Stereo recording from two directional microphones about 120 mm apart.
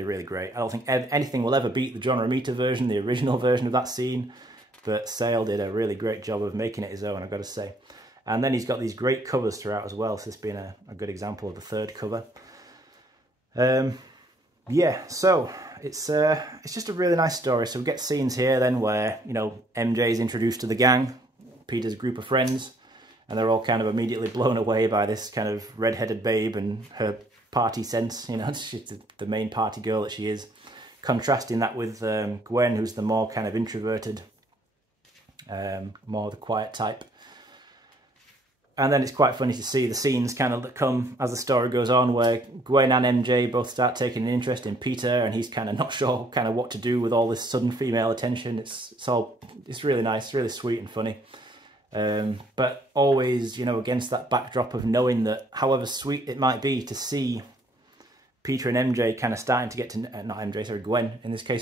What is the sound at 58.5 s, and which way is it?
Speech, 30° right (ahead or behind).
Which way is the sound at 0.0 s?
25° right (ahead or behind).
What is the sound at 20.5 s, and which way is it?
Speech, 30° right (ahead or behind).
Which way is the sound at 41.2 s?
25° right (ahead or behind).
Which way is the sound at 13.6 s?
30° right (ahead or behind).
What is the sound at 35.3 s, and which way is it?
Speech, 30° right (ahead or behind).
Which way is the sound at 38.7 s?
30° right (ahead or behind).